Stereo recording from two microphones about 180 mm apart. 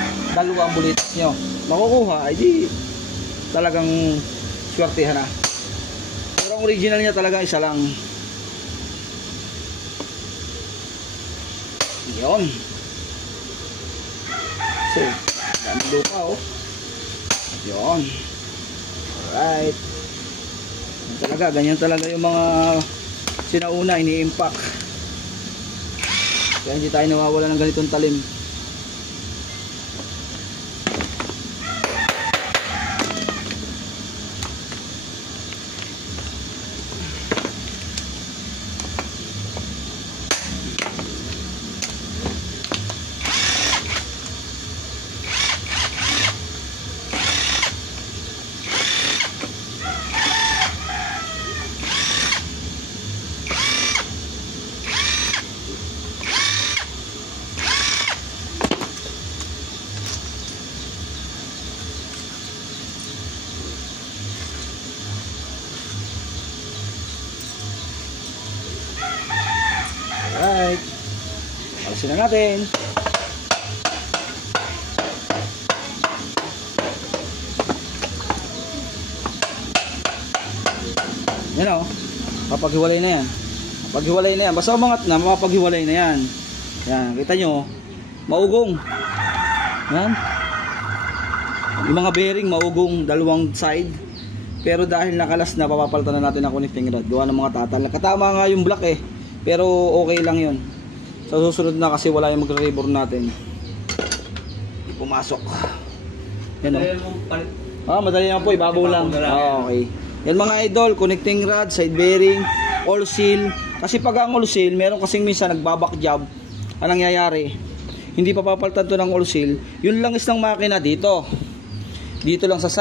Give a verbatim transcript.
dalawa ang bulitas nyo makukuha, ay di talagang swertihan na. Pero ang original niya talaga isa lang. Yun. So, dami lupa oh. Yun. Alright. Talaga, ganyan talaga yung mga sinauna, ini-impact. Kaya hindi tayo nawawala ng ganitong talim. Alright, alisin na natin. Yan o, mapaghiwalay na yan. Mapaghiwalay na yan, basta umangat na, mapaghiwalay na yan. Yan, kita nyo, maugong. Yan. Yung mga bearing, maugong, dalawang side. Pero dahil nakalas na, papapalitan na natin ang connecting rod. Gawa ng mga tatal. Katama nga yung block eh. Pero okay lang yun. Sa susunod na kasi wala yung magre-rebor natin. Hindi pumasok. Yan o. Ah, madali lang po. Ibabaw lang. Ah, okay. Yan mga idol. Connecting rod, side bearing, all seal. Kasi pag ang all seal, meron kasing minsan nagbaback job. Anong nangyayari? Hindi pa papalitan to ng all seal. Yun lang is ng makina dito. Dito lang sa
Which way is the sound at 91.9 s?
35° left (ahead or behind).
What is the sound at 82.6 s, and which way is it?
A man's voice, 25° left (ahead or behind).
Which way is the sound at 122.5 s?
20° left (ahead or behind).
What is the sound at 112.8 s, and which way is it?
Speech, 40° left (ahead or behind).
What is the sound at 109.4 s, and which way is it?
A man's voice, 25° left (ahead or behind).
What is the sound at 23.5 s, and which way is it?
Speech, 50° left (ahead or behind).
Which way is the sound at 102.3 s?
30° left (ahead or behind).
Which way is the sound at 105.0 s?
50° left (ahead or behind).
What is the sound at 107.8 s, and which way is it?
Speech, 40° left (ahead or behind).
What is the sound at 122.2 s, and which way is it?
Speech, 35° left (ahead or behind).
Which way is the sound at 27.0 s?
55° left (ahead or behind).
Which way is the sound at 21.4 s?
50° left (ahead or behind).